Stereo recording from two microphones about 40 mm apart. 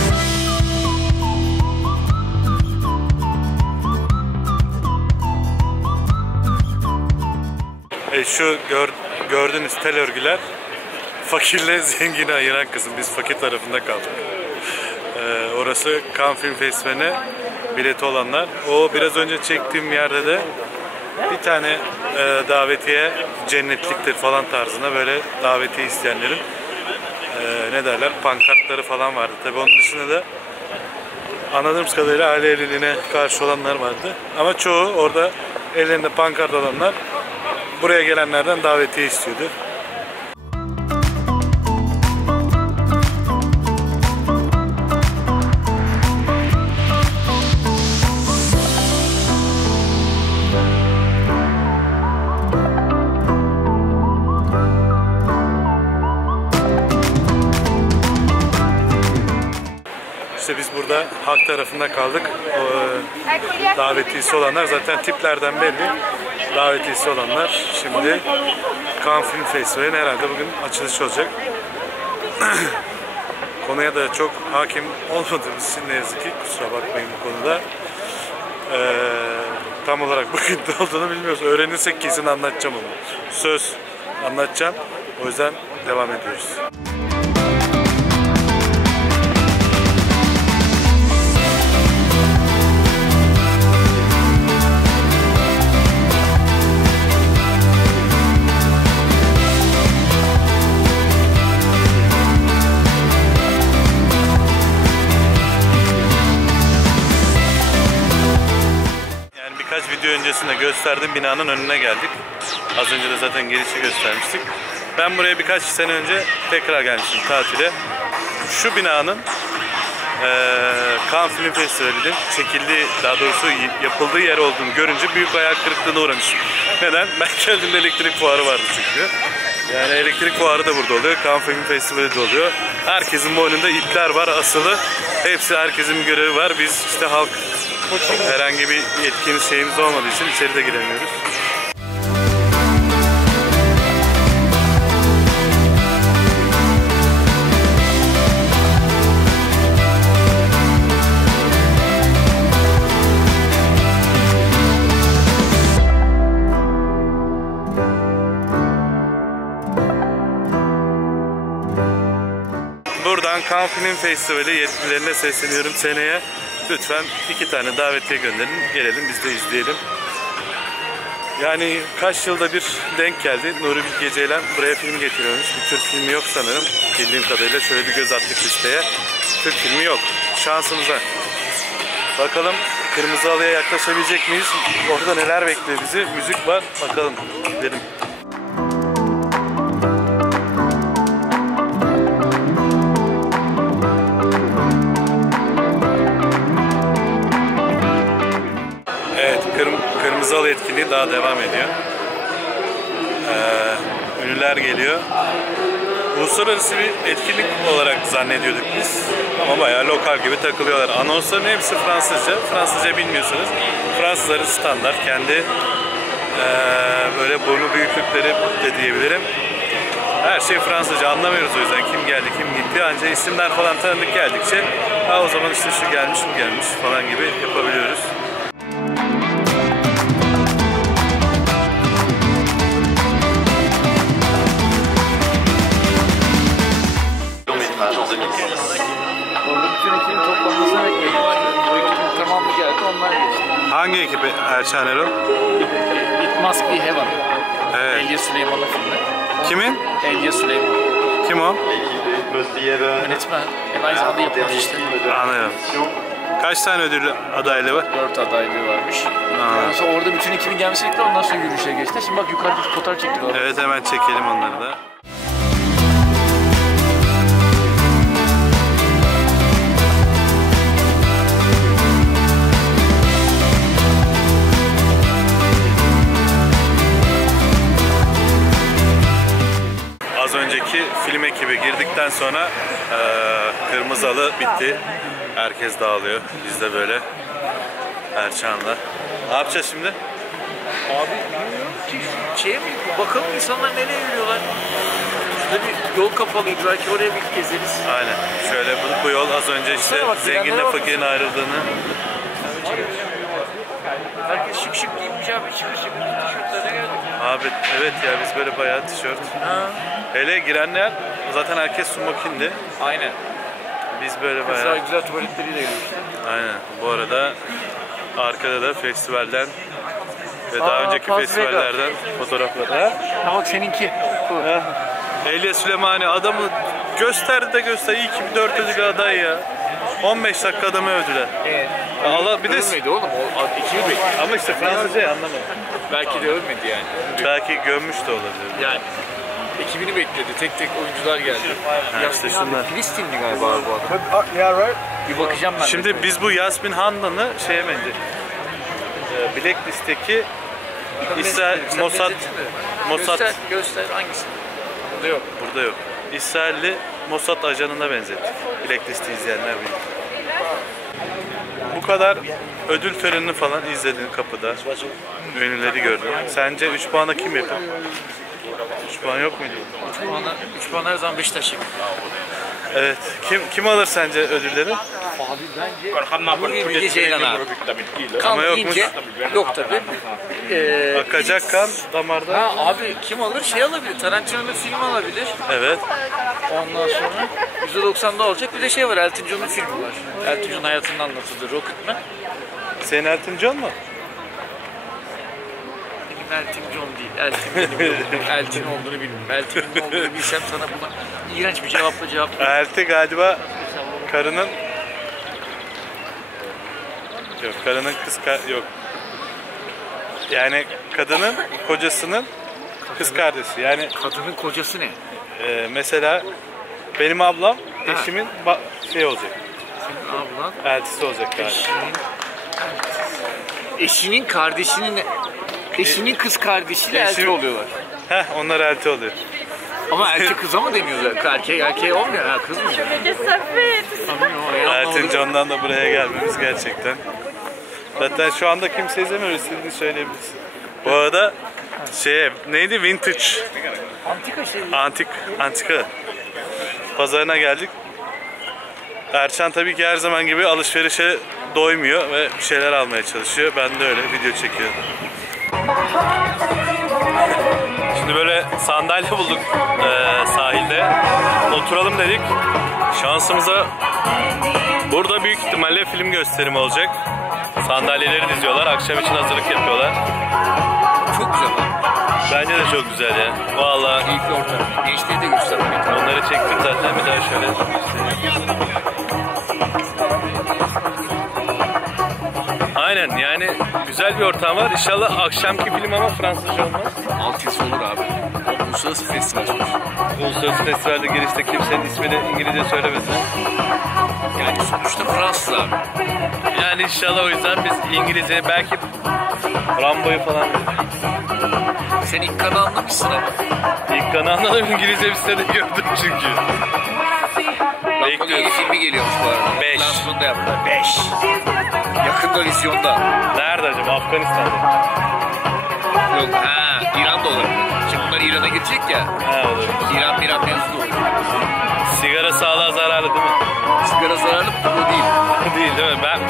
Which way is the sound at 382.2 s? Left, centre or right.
Left.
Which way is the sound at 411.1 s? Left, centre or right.
Right.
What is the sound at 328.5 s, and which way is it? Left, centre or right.
Speech, right.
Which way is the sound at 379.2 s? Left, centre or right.
Left.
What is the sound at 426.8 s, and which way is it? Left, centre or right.
Speech, left.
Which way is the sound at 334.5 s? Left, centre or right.
Centre.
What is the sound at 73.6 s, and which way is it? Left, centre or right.
Speech, centre.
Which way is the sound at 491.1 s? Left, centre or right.
Left.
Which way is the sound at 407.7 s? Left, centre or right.
Centre.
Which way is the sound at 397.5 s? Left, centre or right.
Centre.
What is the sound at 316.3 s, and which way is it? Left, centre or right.
Speech, centre.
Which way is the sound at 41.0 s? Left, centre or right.
Centre.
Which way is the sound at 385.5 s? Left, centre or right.
Centre.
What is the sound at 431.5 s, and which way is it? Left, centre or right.
Speech, left.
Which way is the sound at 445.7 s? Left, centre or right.
Centre.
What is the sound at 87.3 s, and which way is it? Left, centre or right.
Music, centre.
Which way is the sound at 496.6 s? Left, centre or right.
Centre.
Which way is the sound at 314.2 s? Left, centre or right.
Centre.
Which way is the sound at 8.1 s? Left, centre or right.
Centre.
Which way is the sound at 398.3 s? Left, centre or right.
Centre.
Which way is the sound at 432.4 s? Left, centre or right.
Right.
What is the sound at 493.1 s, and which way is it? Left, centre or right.
Music, left.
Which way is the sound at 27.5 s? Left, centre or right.
Centre.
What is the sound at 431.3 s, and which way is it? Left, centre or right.
Speech, left.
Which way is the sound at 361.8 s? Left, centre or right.
Centre.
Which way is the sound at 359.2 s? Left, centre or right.
Centre.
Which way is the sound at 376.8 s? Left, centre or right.
Centre.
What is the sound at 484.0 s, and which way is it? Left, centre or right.
Speech, centre.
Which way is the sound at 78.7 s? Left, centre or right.
Centre.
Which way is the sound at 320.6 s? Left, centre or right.
Left.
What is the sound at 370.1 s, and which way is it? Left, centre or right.
Speech, left.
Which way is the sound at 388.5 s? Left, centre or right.
Centre.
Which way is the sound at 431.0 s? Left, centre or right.
Left.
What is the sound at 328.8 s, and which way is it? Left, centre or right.
A man's voice, centre.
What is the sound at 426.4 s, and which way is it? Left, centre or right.
Speech, left.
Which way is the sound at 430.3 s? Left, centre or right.
Left.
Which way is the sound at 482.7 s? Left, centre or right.
Centre.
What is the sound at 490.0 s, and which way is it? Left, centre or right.
Speech, left.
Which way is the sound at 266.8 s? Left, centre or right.
Centre.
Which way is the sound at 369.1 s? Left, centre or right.
Centre.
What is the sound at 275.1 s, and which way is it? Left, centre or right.
Music, centre.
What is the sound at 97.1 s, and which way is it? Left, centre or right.
Music, centre.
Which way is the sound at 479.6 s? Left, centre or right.
Right.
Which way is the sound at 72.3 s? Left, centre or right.
Centre.